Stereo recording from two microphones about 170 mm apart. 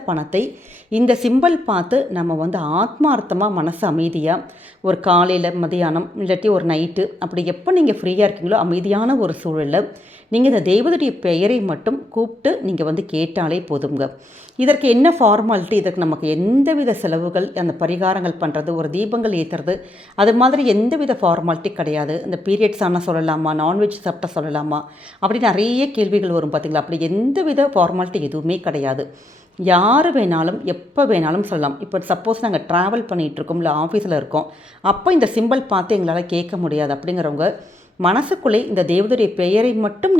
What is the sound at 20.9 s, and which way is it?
A woman's voice, 30° right (ahead or behind).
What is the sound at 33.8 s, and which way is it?
Speech, 5° right (ahead or behind).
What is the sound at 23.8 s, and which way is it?
A woman's voice, 5° right (ahead or behind).